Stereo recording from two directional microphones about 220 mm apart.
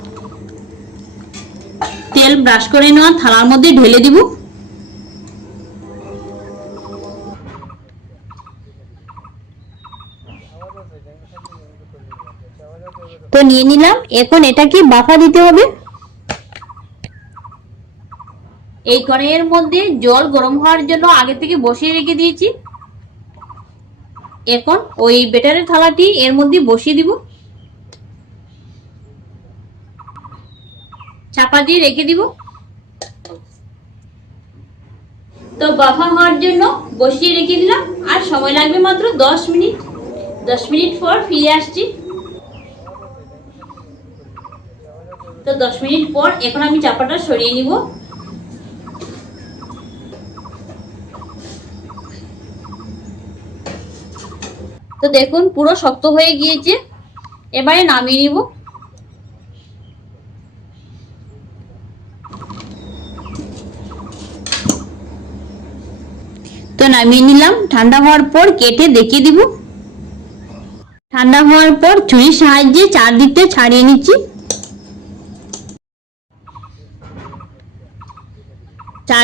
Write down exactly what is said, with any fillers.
তেল ব্রাশ করে নেওয়া থালার মধ্যে ঢেলে দিব। তো নিয়ে নিলাম, এখন এটাকে বাফা দিতে হবে। এই কড়াইয়ের মধ্যে জল গরম হওয়ার জন্য আগে থেকে বসিয়ে রেখে দিয়েছি। এখন ওই বেটারের থালাটি এর মধ্যে বসিয়ে দিব, চাপা দিয়ে রেখে দিব। তো বাফা হওয়ার জন্য বসিয়ে রেখে দিলাম, আর সময় লাগবে মাত্র দশ মিনিট। দশ মিনিট পর ফিরে আসছি। তো দশ মিনিট পর এখন আমি চাপাটা সরিয়ে নিব। তো দেখুন পুরো শক্ত হয়ে গিয়েছে, এবারে নামিয়ে নিব। তো নামিয়ে নিলাম, ঠান্ডা হওয়ার পর কেটে দেখিয়ে দিব। ঠান্ডা হওয়ার পর ছুরির সাহায্যে চারদিকটা ছাড়িয়ে নিচ্ছি।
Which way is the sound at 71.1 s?
50° right (ahead or behind).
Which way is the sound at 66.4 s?
40° right (ahead or behind).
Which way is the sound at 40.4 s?
Centre (ahead or behind).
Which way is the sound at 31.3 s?
45° right (ahead or behind).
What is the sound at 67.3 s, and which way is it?
A woman's voice, 40° right (ahead or behind).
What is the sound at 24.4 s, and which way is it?
A woman's voice, 45° right (ahead or behind).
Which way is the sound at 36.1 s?
Centre (ahead or behind).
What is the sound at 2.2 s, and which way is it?
A woman's voice, 50° right (ahead or behind).